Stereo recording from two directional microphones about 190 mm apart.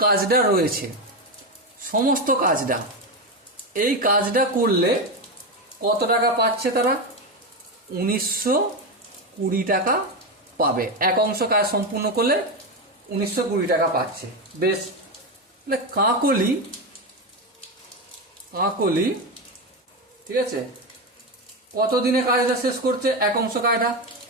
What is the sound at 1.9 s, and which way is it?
Speech, 45° right (ahead or behind).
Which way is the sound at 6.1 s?
50° right (ahead or behind).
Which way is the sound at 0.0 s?
55° right (ahead or behind).